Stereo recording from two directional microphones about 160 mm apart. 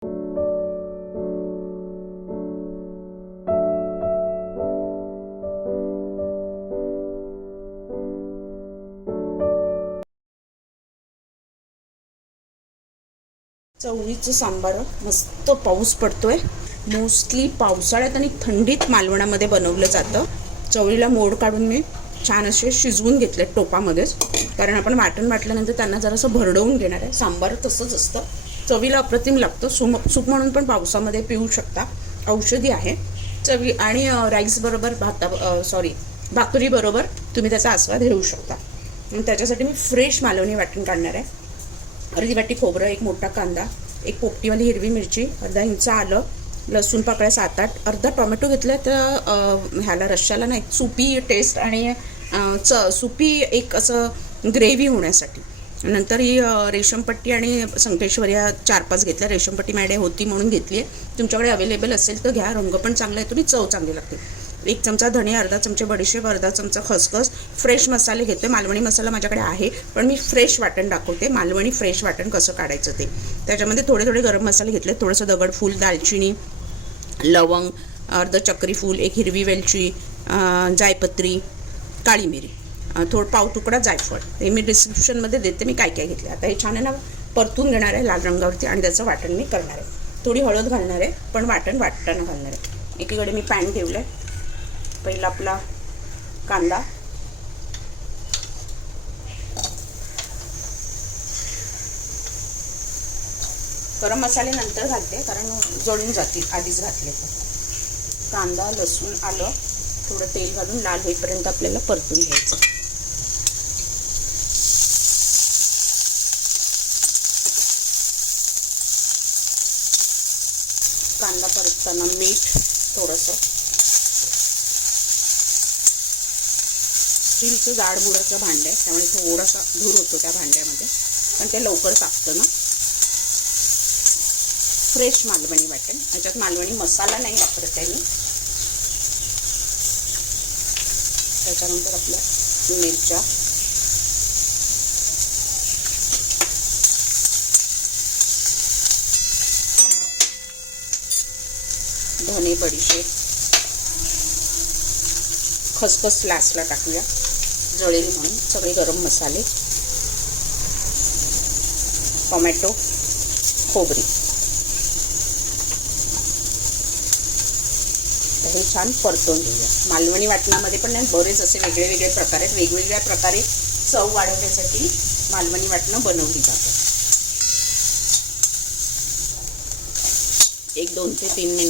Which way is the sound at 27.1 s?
55° right (ahead or behind).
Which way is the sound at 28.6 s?
65° right (ahead or behind).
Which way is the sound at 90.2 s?
45° right (ahead or behind).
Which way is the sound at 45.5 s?
60° right (ahead or behind).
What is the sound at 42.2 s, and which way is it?
A woman's voice, 55° right (ahead or behind).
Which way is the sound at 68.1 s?
90° right.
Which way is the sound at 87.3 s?
70° right (ahead or behind).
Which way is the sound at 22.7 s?
75° right (ahead or behind).